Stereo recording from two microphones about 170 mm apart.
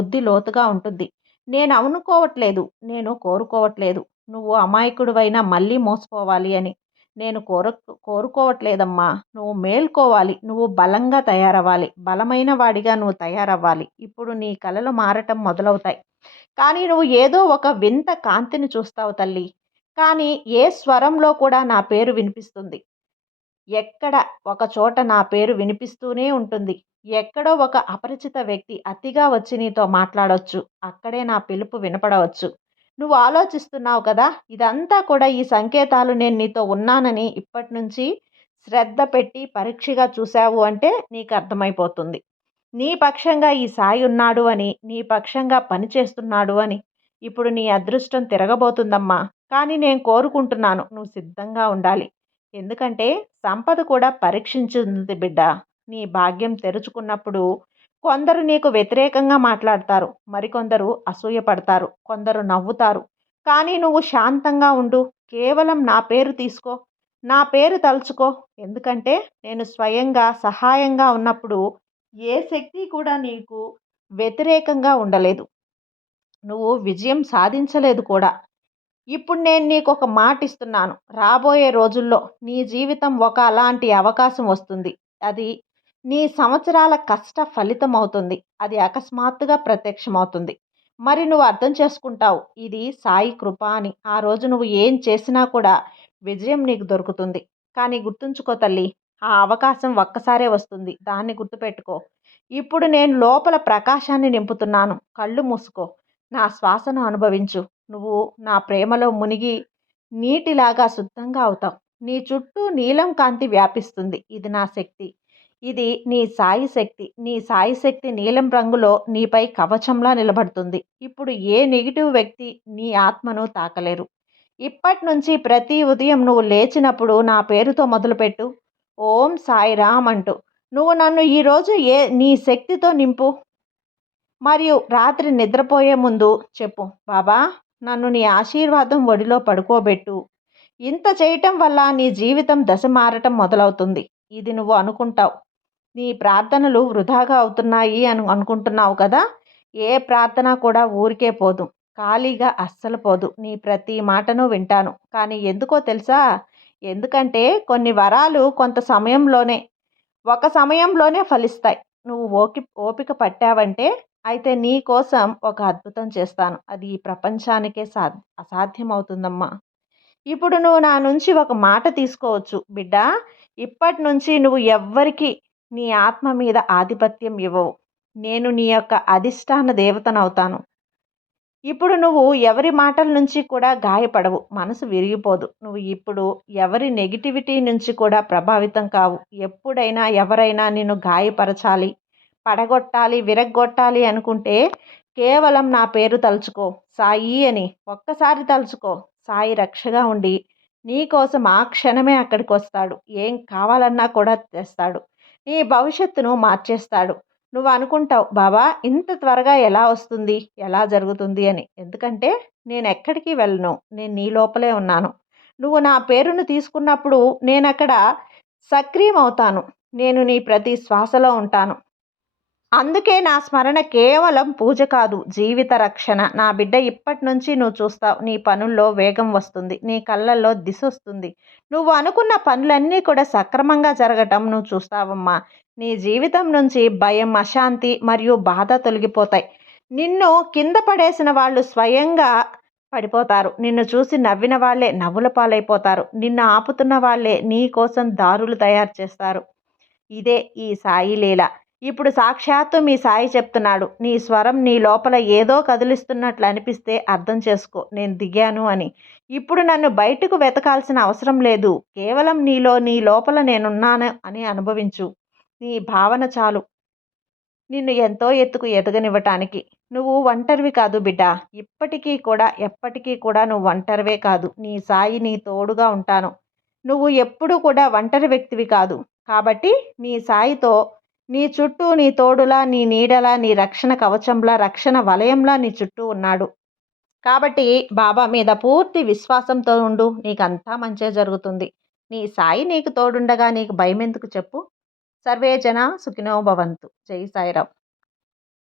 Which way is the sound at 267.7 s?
15° left (ahead or behind).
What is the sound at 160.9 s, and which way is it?
Speech, 20° left (ahead or behind).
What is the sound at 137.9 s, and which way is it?
Speech, 25° left (ahead or behind).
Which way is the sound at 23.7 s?
20° left (ahead or behind).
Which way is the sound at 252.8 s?
15° left (ahead or behind).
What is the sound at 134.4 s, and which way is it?
A woman's voice, 20° left (ahead or behind).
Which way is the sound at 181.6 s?
20° left (ahead or behind).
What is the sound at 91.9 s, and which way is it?
Speech, 25° left (ahead or behind).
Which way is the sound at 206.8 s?
25° left (ahead or behind).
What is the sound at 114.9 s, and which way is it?
A woman's voice, 20° left (ahead or behind).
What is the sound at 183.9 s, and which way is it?
Speech, 20° left (ahead or behind).